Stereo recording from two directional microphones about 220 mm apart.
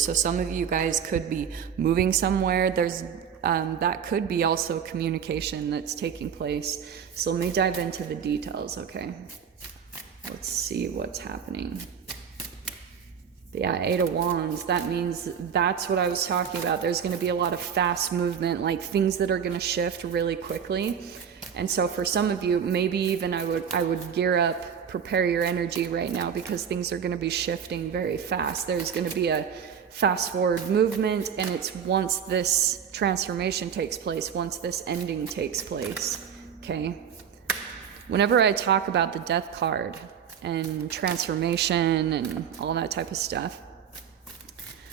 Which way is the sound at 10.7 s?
45° right (ahead or behind).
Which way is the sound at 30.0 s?
50° right (ahead or behind).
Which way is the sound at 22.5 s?
50° right (ahead or behind).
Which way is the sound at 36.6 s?
50° right (ahead or behind).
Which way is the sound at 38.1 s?
50° right (ahead or behind).